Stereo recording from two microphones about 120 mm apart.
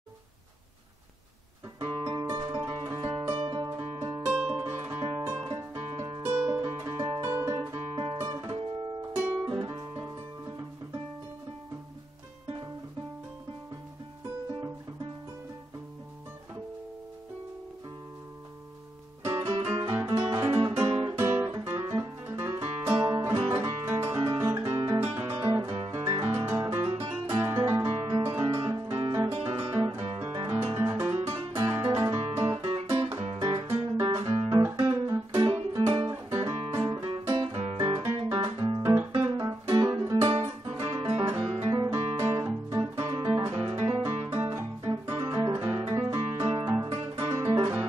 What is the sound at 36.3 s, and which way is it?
Music, 20° right (ahead or behind).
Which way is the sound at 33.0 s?
40° right (ahead or behind).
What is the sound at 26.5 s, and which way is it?
Music, 20° right (ahead or behind).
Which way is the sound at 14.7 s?
30° right (ahead or behind).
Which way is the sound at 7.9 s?
40° right (ahead or behind).